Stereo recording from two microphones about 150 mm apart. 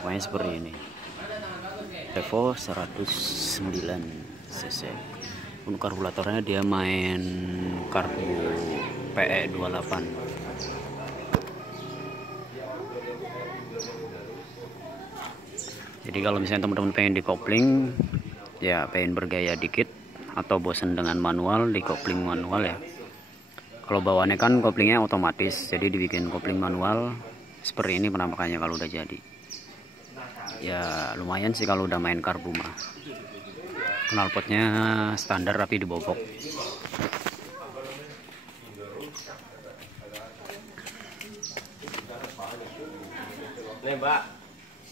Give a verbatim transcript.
Pokoknya seperti ini. Revo seratus sembilan cc. Untuk karburatornya dia main karbu P E dua puluh delapan. Jadi kalau misalnya teman-teman pengen di kopling, ya pengen bergaya dikit atau bosen dengan manual, di kopling manual ya. Kalau bawaannya kan koplingnya otomatis, jadi dibikin kopling manual seperti ini penampakannya kalau udah jadi. Ya lumayan sih kalau udah main karbu mah. Knalpotnya standar tapi dibobok. Nih, Mbak.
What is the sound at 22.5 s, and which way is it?
A man's voice, 10° left (ahead or behind).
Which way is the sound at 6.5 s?
15° right (ahead or behind).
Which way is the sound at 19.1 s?
Centre (ahead or behind).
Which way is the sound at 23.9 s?
30° left (ahead or behind).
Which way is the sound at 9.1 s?
5° left (ahead or behind).